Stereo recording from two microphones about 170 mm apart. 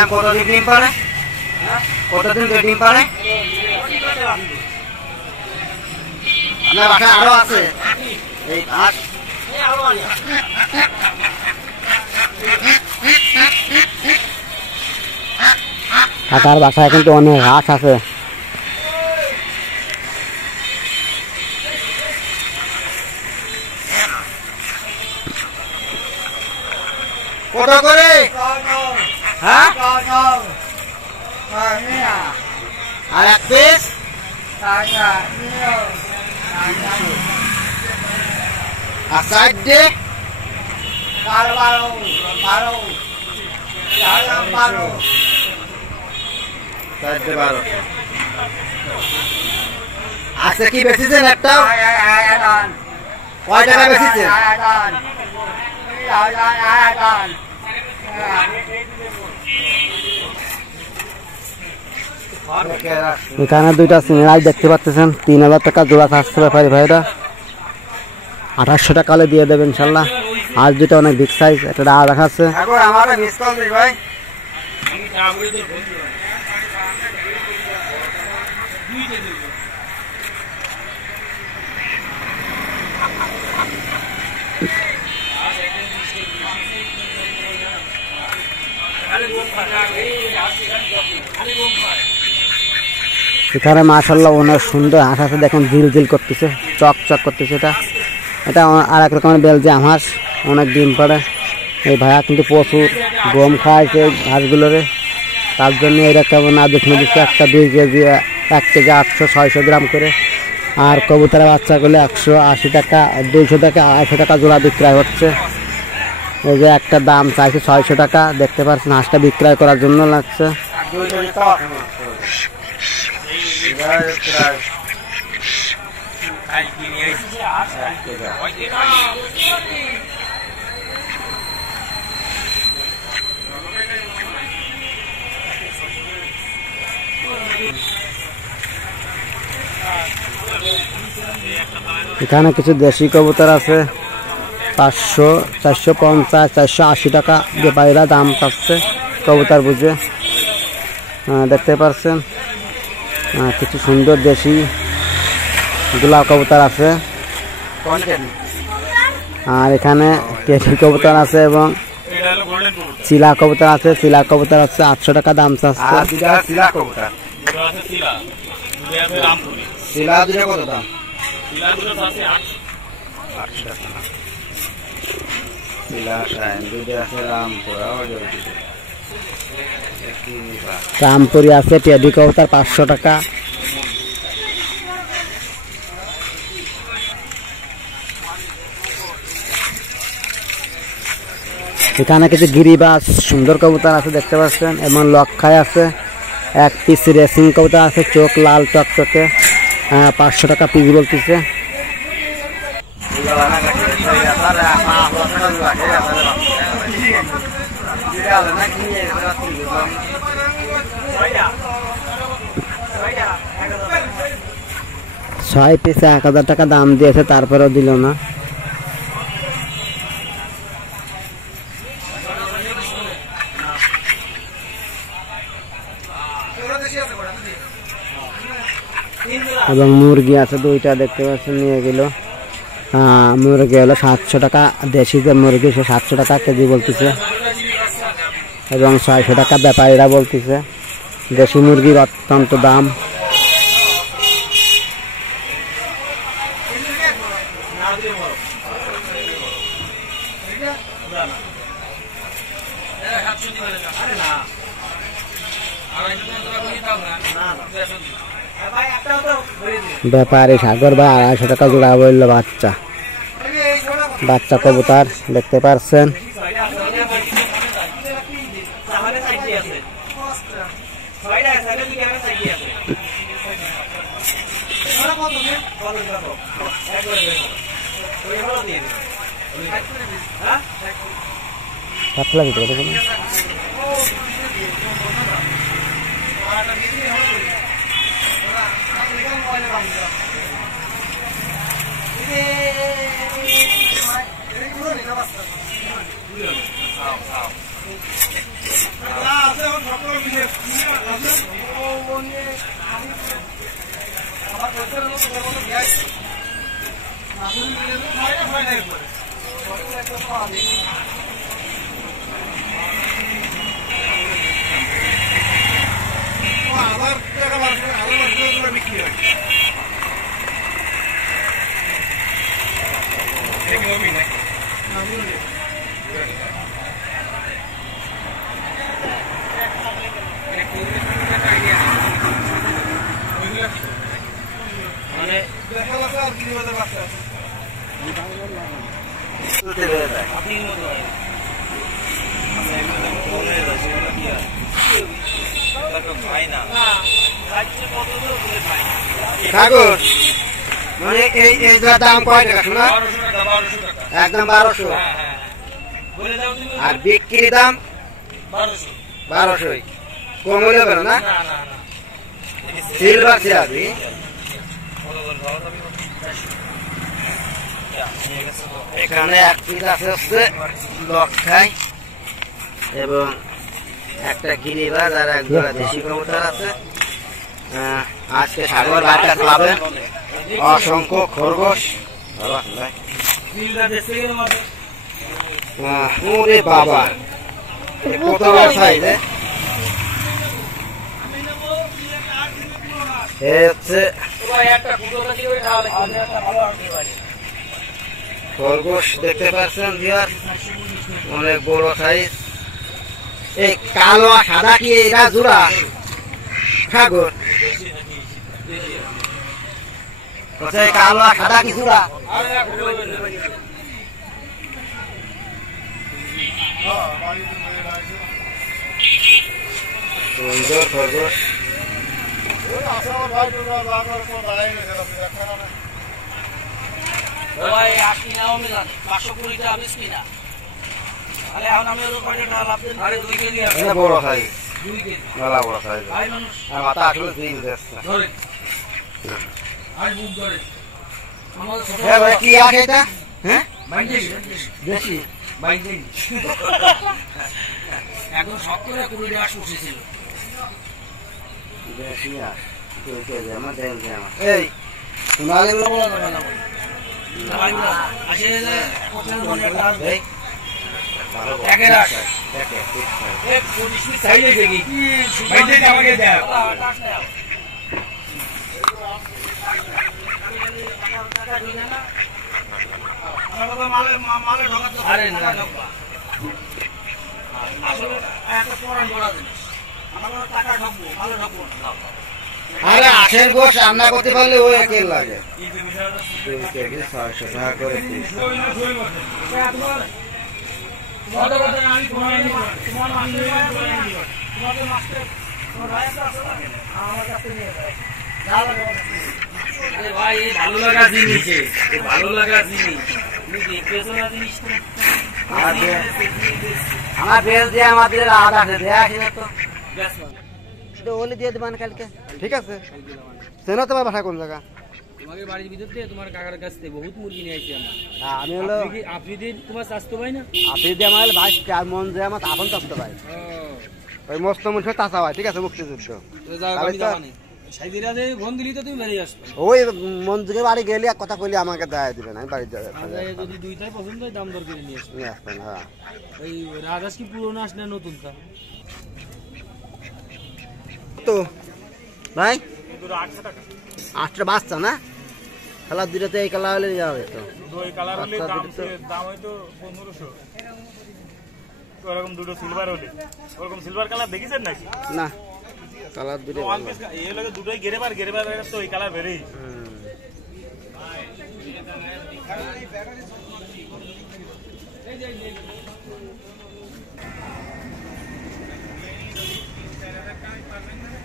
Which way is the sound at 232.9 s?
75° left (ahead or behind).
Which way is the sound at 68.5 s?
45° left (ahead or behind).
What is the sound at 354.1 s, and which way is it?
A man's voice, 10° left (ahead or behind).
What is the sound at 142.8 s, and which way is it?
Speech, 20° left (ahead or behind).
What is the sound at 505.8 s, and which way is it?
Speech, 40° left (ahead or behind).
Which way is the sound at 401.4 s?
10° left (ahead or behind).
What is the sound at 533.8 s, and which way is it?
A man's voice, 50° right (ahead or behind).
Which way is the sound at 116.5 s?
35° left (ahead or behind).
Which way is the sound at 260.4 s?
40° left (ahead or behind).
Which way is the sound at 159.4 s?
15° left (ahead or behind).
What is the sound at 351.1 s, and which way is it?
A man's voice, 10° left (ahead or behind).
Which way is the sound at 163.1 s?
15° left (ahead or behind).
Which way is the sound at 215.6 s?
55° left (ahead or behind).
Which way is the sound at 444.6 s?
35° left (ahead or behind).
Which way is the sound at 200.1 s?
65° left (ahead or behind).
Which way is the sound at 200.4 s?
45° left (ahead or behind).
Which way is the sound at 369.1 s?
35° left (ahead or behind).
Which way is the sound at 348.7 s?
40° left (ahead or behind).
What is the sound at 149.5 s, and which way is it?
Speech, 15° left (ahead or behind).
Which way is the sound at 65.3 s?
25° left (ahead or behind).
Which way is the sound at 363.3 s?
15° left (ahead or behind).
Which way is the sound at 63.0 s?
10° left (ahead or behind).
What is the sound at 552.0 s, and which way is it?
A man's voice, 20° right (ahead or behind).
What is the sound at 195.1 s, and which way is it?
Speech, 20° left (ahead or behind).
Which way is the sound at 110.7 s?
40° left (ahead or behind).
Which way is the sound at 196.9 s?
45° left (ahead or behind).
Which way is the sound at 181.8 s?
60° left (ahead or behind).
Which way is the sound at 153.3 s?
20° left (ahead or behind).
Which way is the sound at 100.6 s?
10° left (ahead or behind).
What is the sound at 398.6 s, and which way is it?
Speech, 10° left (ahead or behind).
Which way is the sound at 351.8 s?
25° left (ahead or behind).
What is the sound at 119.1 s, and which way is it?
A man's voice, 35° left (ahead or behind).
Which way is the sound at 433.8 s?
10° left (ahead or behind).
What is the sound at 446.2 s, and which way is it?
Speech, 40° left (ahead or behind).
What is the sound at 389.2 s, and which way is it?
Vehicle, 40° left (ahead or behind).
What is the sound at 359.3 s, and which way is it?
A man's voice, 10° left (ahead or behind).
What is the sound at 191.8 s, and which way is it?
Speech, 40° left (ahead or behind).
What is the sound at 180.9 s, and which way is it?
Speech, 40° left (ahead or behind).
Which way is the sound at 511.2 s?
15° left (ahead or behind).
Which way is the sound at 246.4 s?
40° left (ahead or behind).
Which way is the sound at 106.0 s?
45° left (ahead or behind).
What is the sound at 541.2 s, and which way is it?
Speech, 15° right (ahead or behind).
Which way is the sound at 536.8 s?
40° right (ahead or behind).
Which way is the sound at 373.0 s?
10° left (ahead or behind).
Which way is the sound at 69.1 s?
25° left (ahead or behind).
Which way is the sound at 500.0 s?
35° left (ahead or behind).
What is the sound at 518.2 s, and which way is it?
Speech, 5° left (ahead or behind).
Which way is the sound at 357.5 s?
10° left (ahead or behind).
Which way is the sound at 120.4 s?
25° left (ahead or behind).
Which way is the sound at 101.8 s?
35° left (ahead or behind).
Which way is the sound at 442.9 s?
40° left (ahead or behind).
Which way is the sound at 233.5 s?
50° left (ahead or behind).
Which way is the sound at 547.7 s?
20° right (ahead or behind).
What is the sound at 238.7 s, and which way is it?
Speech, 40° left (ahead or behind).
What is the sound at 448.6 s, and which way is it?
Speech, 35° left (ahead or behind).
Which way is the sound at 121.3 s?
10° right (ahead or behind).